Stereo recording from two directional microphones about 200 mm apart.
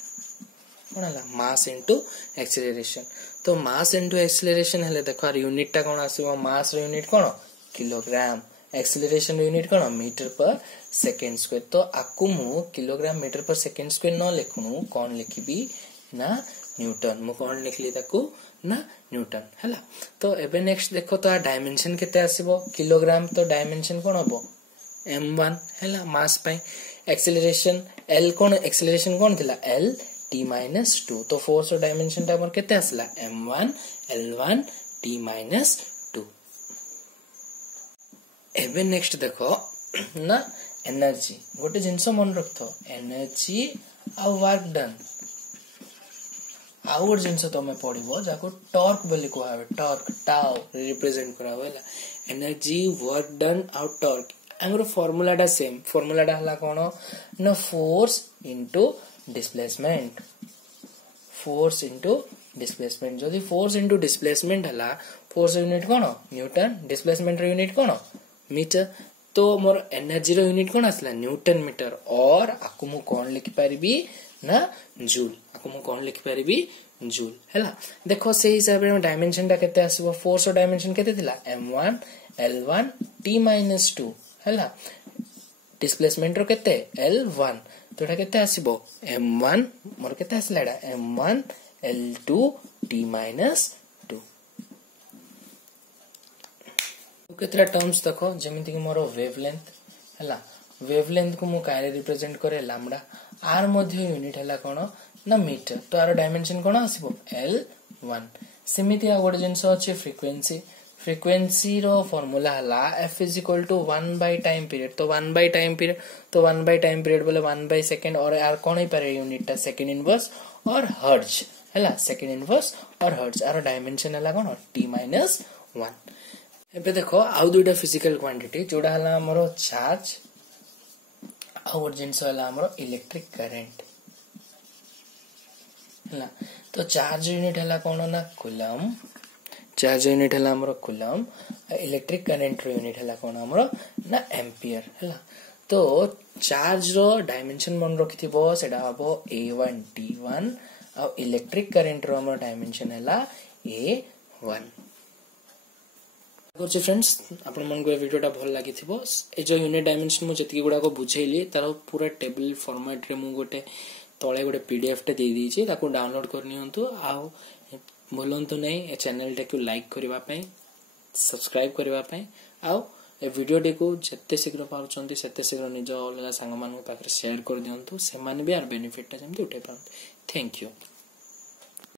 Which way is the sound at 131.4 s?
45° left (ahead or behind).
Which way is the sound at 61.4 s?
40° left (ahead or behind).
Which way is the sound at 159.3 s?
30° left (ahead or behind).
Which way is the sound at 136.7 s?
40° left (ahead or behind).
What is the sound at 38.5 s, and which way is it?
Speech, 45° left (ahead or behind).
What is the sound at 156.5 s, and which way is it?
Speech, 25° left (ahead or behind).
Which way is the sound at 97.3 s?
40° left (ahead or behind).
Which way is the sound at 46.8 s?
45° left (ahead or behind).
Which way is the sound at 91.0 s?
45° left (ahead or behind).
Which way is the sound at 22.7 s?
45° left (ahead or behind).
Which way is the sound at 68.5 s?
45° left (ahead or behind).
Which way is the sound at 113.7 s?
45° left (ahead or behind).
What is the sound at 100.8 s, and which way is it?
Speech, 45° left (ahead or behind).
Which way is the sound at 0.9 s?
45° left (ahead or behind).